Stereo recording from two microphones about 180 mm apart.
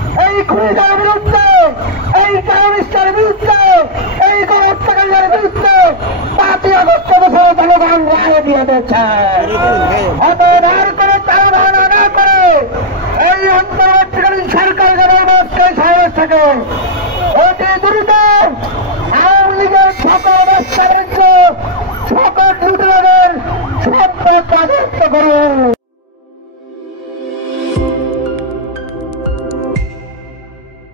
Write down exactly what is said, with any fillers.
এই খুনিদের বিরুদ্ধে, এই টেররিস্টের বিরুদ্ধে, এই গণহত্যাকারীদের বিরুদ্ধে পাঁচই আগস্ট বছরে জনগণ রায় দিয়ে দিয়েছে। অতএব আর কোনো তাড়াহুড়ো না করে এই অন্তর্বর্তীকালীন সরকার যেন সমাবেশ থাকে অতি দ্রুত আওয়ামী লীগের সকল ব্যবসা বাণিজ্য, সকল লুটেরাদের সম্পদ বাজেয়াপ্ত করুন।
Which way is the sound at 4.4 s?
55° right (ahead or behind).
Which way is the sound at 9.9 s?
50° right (ahead or behind).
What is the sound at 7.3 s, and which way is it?
A man's voice, 55° right (ahead or behind).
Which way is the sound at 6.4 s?
55° right (ahead or behind).